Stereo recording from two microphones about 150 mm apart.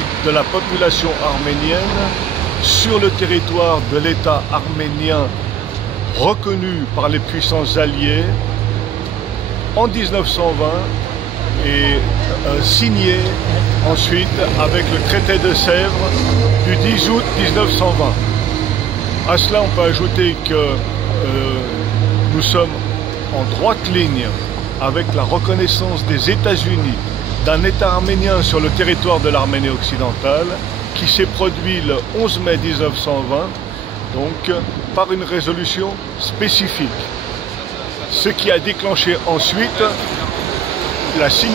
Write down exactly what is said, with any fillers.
de la population arménienne sur le territoire de l'État arménien reconnu par les puissances alliées en mille neuf cent vingt et euh, signé ensuite avec le traité de Sèvres du dix août mille neuf cent vingt. À cela, on peut ajouter que euh, nous sommes en droite ligne avec la reconnaissance des États-Unis d'un État arménien sur le territoire de l'Arménie occidentale qui s'est produit le onze mai mille neuf cent vingt, donc par une résolution spécifique. Ce qui a déclenché ensuite la signature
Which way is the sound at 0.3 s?
10° left (ahead or behind).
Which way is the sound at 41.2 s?
10° left (ahead or behind).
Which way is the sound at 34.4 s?
10° left (ahead or behind).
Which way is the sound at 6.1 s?
15° left (ahead or behind).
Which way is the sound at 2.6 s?
15° left (ahead or behind).